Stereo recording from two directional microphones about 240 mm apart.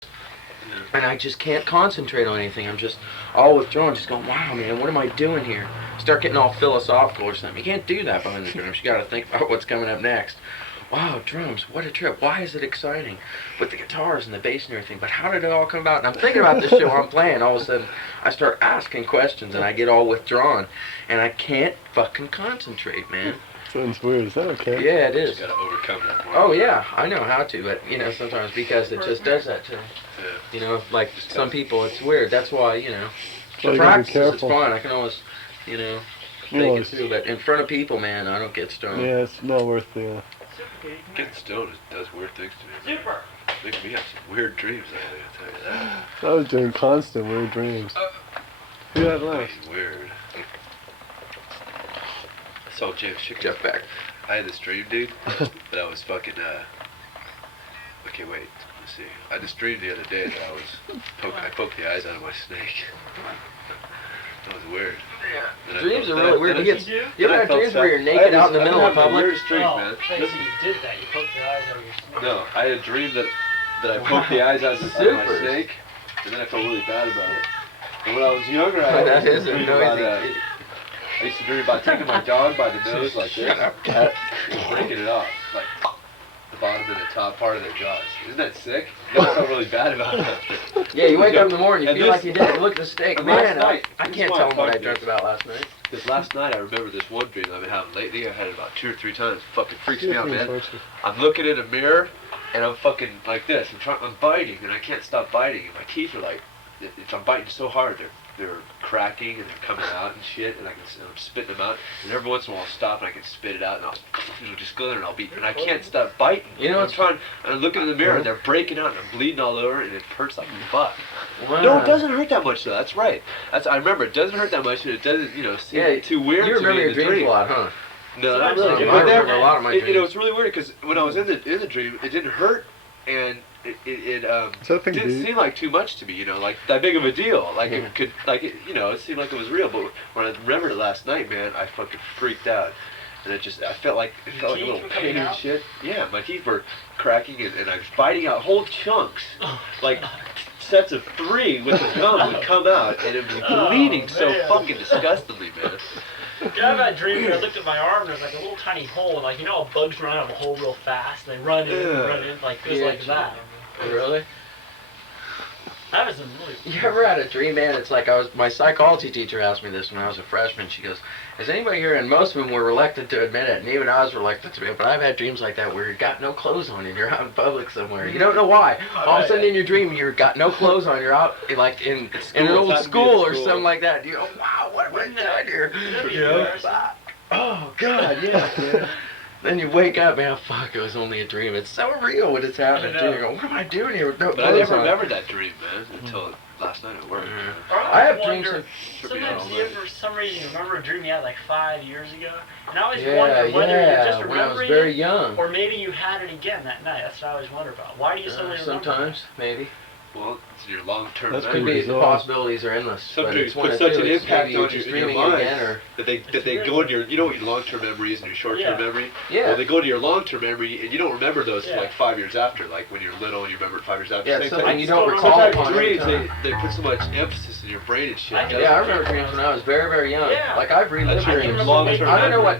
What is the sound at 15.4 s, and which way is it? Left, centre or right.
Speech, left.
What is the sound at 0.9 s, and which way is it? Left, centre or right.
Speech, left.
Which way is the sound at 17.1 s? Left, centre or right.
Left.